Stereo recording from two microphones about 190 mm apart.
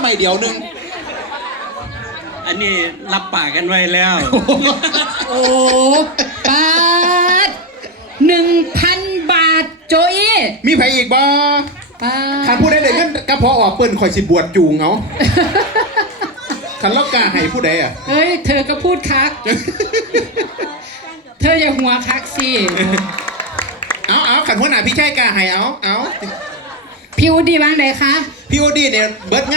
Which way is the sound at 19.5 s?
70° right (ahead or behind).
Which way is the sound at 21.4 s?
65° right (ahead or behind).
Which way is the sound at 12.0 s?
55° right (ahead or behind).